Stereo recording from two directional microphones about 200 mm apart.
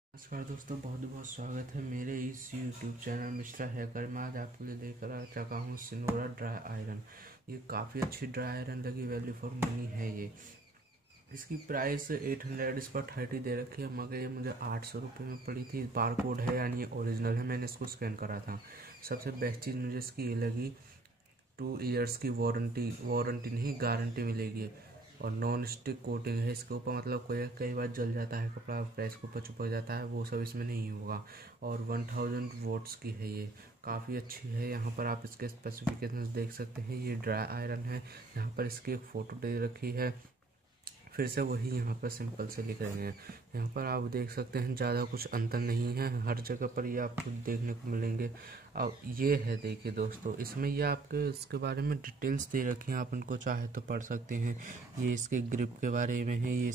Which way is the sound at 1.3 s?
40° right (ahead or behind).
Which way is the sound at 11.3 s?
45° right (ahead or behind).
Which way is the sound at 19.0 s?
45° right (ahead or behind).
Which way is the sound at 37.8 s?
50° right (ahead or behind).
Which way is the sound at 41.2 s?
50° right (ahead or behind).